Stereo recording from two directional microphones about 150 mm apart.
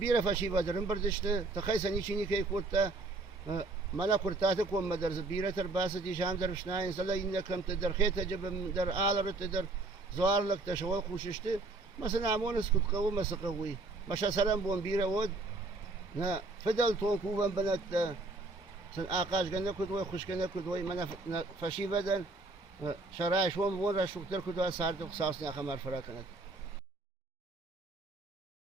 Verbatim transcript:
بيرة فاشي بدرن بردشت تخيسني شيني كي كوتا مالا كرتاتك ومدر بيرة الباسة شام در شناين سلا إنكم تدر خيت جب در آلر تدر زوار لك تشوي خوششت مثلا عمونس كنت قوي مسقوي مش سلام بون بيرة ود نا فدل تون كوفن بنت سن آقاش كنا كدوي خوش كنا كدوي منا فاشي بدن شرايش وم ورا شكتر كدوي صارت خصاصني أخمر فرا كانت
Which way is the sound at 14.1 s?
35° right (ahead or behind).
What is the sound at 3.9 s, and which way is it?
Speech, 35° right (ahead or behind).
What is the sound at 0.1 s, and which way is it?
Speech, 30° right (ahead or behind).